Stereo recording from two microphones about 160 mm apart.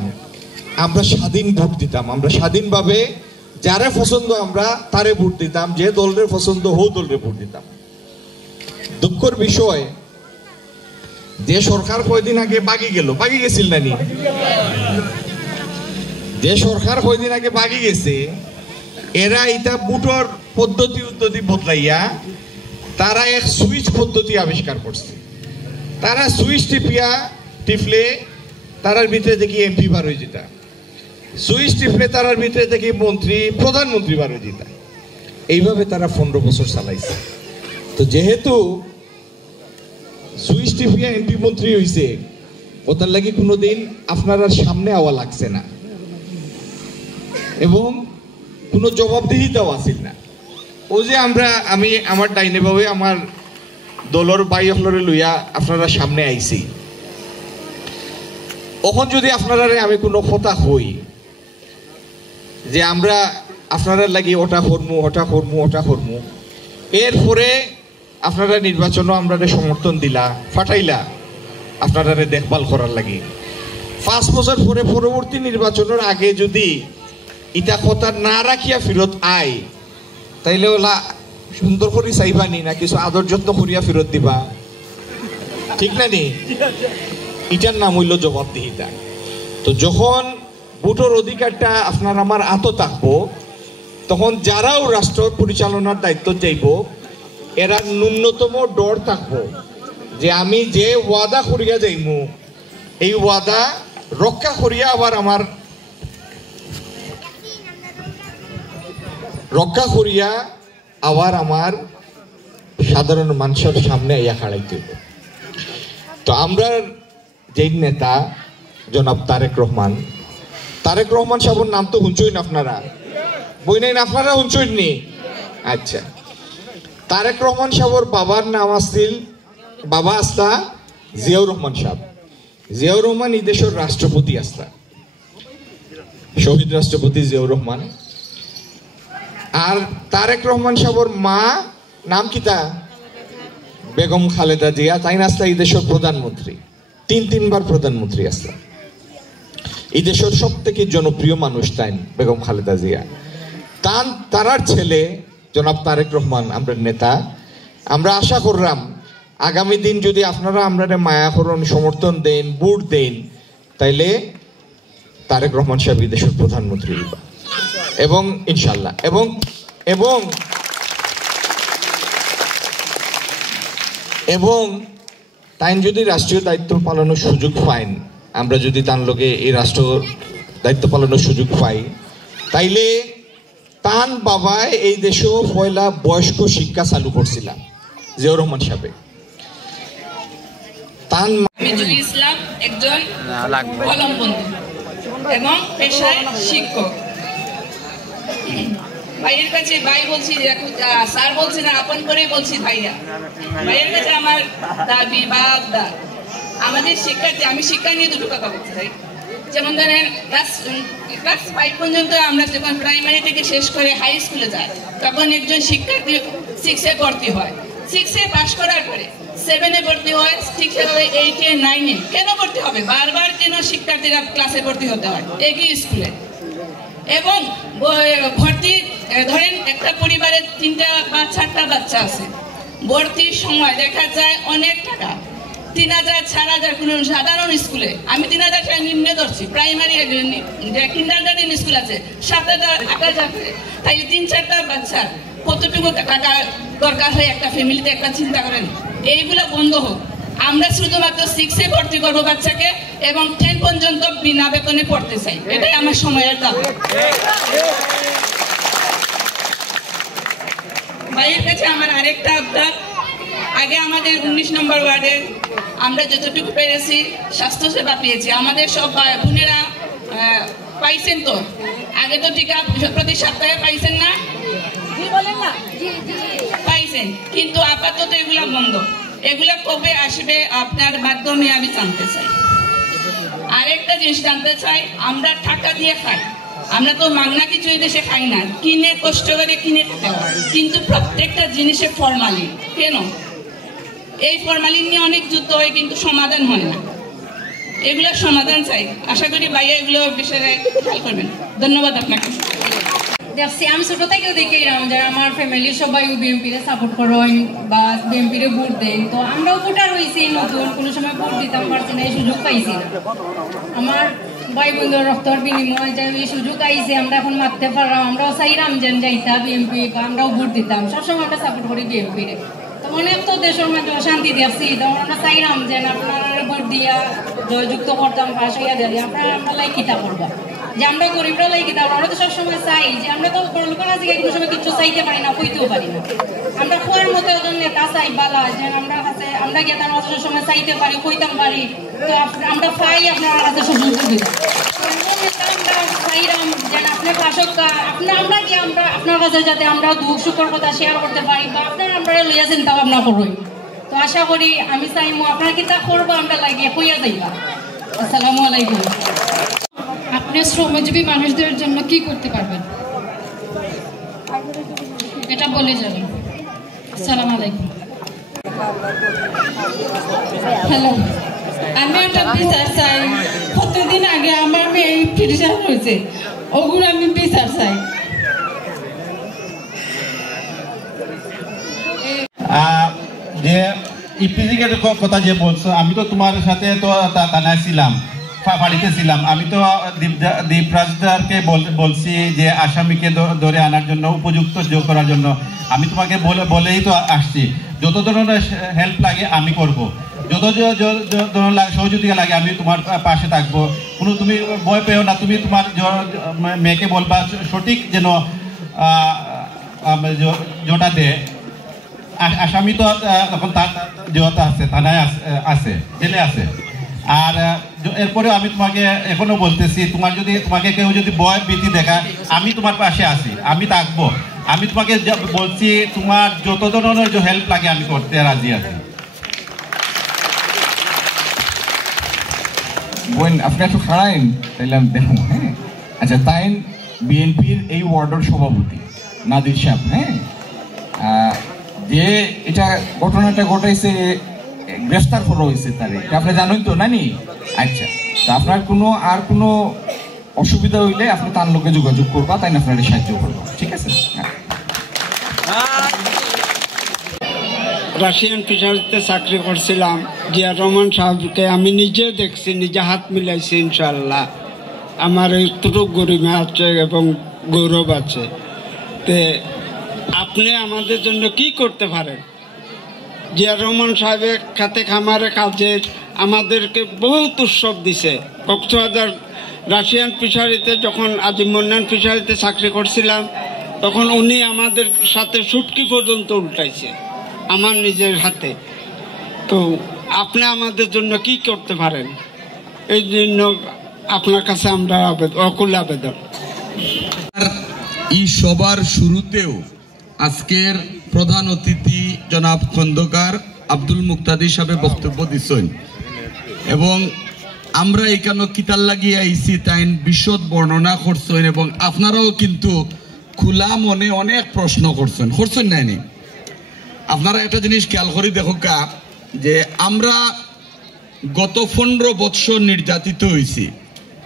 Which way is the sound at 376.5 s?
80° left.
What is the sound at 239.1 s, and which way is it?
A woman's voice, 60° left (ahead or behind).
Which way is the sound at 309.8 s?
55° left (ahead or behind).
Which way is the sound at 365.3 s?
75° left (ahead or behind).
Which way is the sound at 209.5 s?
70° left (ahead or behind).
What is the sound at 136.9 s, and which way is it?
A man's voice, 35° right (ahead or behind).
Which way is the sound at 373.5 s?
75° left (ahead or behind).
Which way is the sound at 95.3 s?
25° right (ahead or behind).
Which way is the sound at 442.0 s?
10° right (ahead or behind).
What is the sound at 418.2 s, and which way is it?
A man's voice, 10° left (ahead or behind).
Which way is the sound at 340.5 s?
60° left (ahead or behind).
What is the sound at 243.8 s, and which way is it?
A woman's voice, 60° left (ahead or behind).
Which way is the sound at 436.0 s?
5° right (ahead or behind).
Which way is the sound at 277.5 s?
65° left (ahead or behind).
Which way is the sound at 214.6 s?
60° left (ahead or behind).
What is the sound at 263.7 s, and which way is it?
A woman's voice, 80° left.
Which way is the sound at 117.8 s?
30° right (ahead or behind).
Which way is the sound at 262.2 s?
90° left.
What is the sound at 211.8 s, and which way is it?
A man's voice, 65° left (ahead or behind).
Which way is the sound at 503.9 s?
30° right (ahead or behind).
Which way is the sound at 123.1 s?
45° right (ahead or behind).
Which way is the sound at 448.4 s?
Centre (ahead or behind).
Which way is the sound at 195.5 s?
60° left (ahead or behind).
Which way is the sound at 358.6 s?
35° left (ahead or behind).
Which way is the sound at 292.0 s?
55° left (ahead or behind).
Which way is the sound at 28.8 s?
25° right (ahead or behind).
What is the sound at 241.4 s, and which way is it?
A woman's voice, 60° left (ahead or behind).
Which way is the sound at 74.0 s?
20° right (ahead or behind).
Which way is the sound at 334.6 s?
60° left (ahead or behind).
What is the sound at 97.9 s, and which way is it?
A man's voice, 35° right (ahead or behind).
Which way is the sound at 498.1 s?
30° right (ahead or behind).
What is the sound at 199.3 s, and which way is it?
A man's voice, 60° left (ahead or behind).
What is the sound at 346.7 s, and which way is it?
Speech, 60° left (ahead or behind).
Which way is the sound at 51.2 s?
20° right (ahead or behind).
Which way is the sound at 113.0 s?
20° right (ahead or behind).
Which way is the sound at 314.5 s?
55° left (ahead or behind).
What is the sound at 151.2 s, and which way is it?
A man's voice, 25° right (ahead or behind).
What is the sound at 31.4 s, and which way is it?
A man's voice, 25° right (ahead or behind).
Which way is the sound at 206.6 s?
55° left (ahead or behind).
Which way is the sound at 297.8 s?
55° left (ahead or behind).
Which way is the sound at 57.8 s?
Centre (ahead or behind).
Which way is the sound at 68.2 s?
20° right (ahead or behind).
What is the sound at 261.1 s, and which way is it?
A woman's voice, 85° left.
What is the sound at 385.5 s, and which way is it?
A man's voice, 10° left (ahead or behind).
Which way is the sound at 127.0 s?
25° right (ahead or behind).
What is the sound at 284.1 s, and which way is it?
A woman's voice, 65° left (ahead or behind).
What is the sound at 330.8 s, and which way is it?
Speech, 60° left (ahead or behind).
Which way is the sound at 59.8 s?
25° right (ahead or behind).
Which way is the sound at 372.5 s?
90° left.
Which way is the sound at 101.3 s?
35° right (ahead or behind).